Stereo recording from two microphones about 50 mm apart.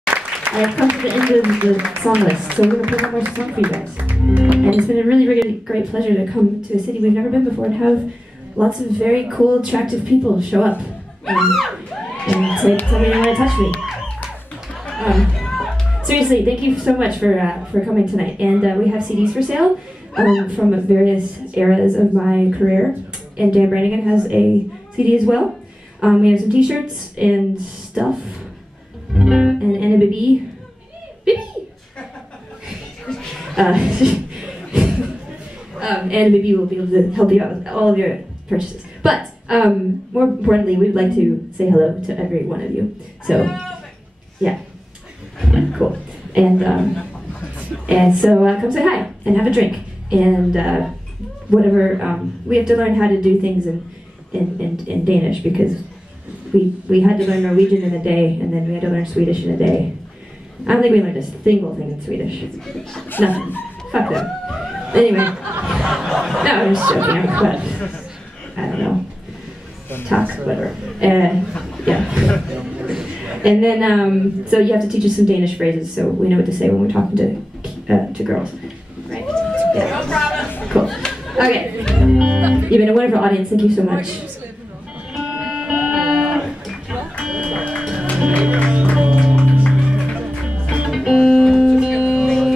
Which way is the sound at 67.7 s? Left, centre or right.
Left.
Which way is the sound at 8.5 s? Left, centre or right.
Centre.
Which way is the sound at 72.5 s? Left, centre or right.
Centre.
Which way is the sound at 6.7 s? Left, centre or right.
Right.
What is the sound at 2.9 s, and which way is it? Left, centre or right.
A woman's voice, right.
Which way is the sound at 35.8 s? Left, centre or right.
Centre.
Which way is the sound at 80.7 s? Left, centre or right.
Right.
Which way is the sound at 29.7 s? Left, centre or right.
Centre.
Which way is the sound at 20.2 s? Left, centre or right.
Centre.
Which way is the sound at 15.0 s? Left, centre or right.
Centre.